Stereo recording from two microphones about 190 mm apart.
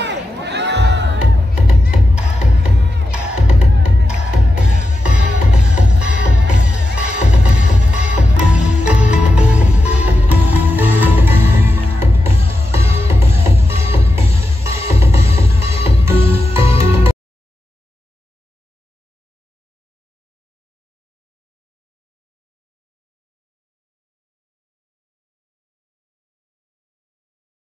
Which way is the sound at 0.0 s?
65° right (ahead or behind).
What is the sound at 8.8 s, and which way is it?
Music, 5° right (ahead or behind).